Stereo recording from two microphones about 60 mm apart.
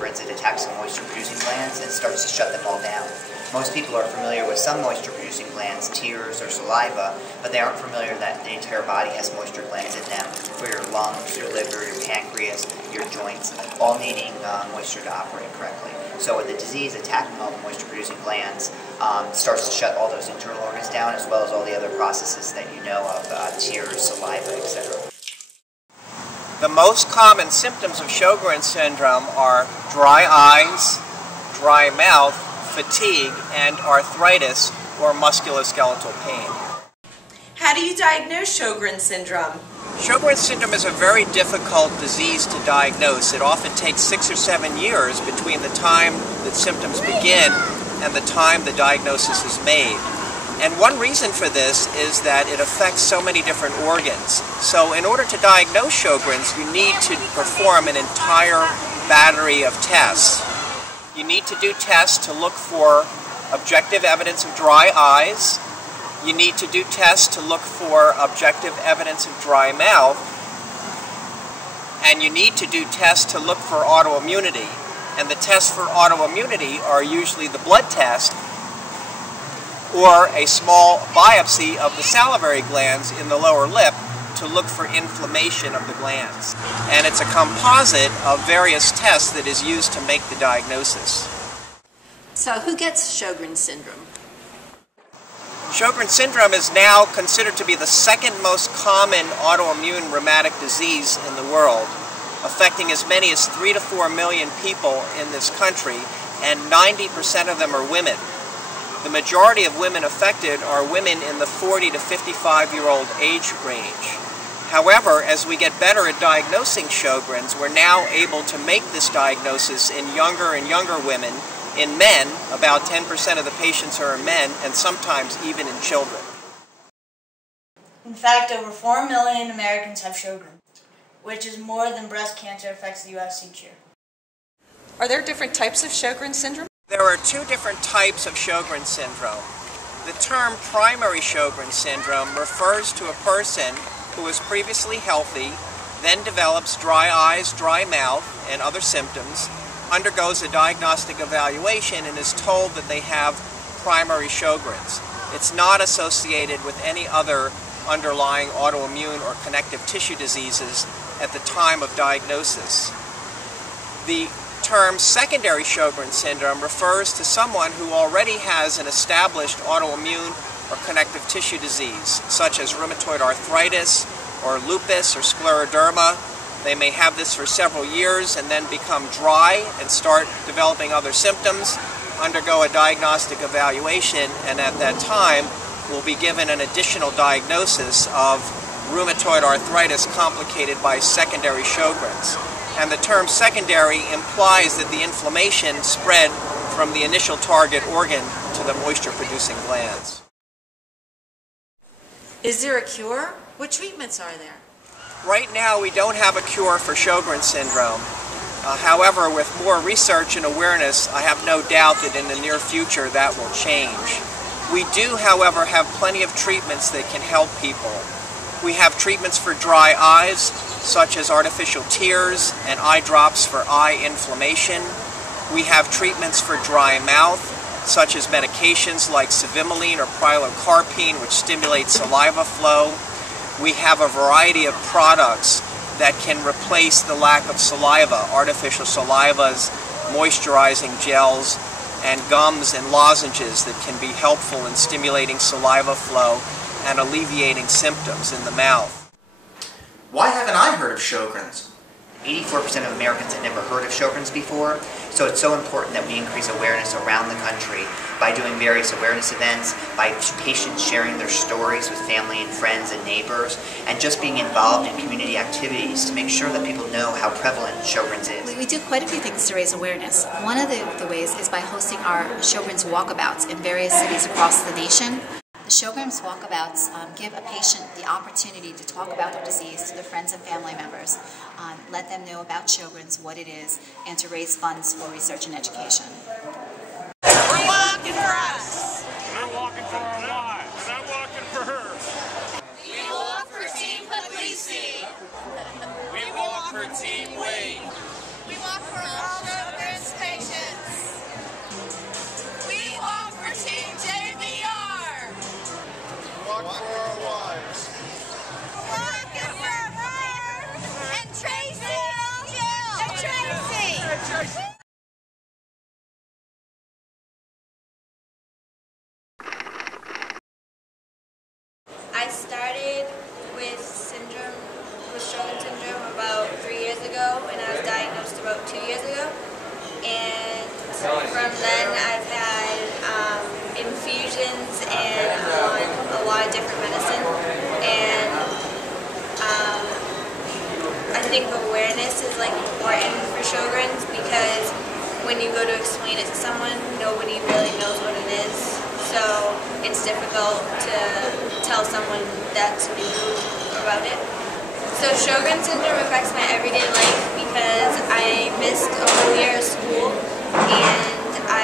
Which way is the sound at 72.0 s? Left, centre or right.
Centre.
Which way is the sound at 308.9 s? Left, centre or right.
Centre.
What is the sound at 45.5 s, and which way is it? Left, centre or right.
Speech, centre.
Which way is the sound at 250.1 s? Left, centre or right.
Centre.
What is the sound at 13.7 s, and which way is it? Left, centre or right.
Speech, centre.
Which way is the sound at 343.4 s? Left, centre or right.
Centre.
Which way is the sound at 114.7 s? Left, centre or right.
Centre.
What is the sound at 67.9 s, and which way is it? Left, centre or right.
Speech, centre.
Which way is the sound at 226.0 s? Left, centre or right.
Centre.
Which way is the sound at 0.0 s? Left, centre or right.
Centre.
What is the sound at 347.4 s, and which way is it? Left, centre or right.
Speech, centre.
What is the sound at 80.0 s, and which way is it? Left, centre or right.
Speech, centre.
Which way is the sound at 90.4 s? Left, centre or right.
Centre.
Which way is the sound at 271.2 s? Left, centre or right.
Centre.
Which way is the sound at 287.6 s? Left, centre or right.
Centre.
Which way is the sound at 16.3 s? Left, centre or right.
Centre.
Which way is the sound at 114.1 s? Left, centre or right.
Left.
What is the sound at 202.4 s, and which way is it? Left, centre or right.
A woman's voice, centre.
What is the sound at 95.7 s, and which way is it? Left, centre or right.
Speech, centre.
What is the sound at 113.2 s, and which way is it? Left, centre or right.
Speech, centre.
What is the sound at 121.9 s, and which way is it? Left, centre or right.
Speech, centre.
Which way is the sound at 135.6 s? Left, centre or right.
Centre.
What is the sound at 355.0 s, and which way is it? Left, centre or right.
Speech, centre.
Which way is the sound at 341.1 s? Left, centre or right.
Centre.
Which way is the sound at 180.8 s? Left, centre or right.
Centre.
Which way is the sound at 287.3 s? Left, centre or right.
Left.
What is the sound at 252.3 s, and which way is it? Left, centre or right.
Speech, centre.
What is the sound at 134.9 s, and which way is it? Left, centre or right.
A woman's voice, centre.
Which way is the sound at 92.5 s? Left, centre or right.
Centre.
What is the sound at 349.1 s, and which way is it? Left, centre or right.
Speech, centre.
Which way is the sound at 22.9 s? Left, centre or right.
Centre.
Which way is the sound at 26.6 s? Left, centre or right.
Centre.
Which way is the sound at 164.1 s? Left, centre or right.
Centre.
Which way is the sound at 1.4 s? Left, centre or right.
Centre.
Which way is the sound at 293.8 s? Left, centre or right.
Centre.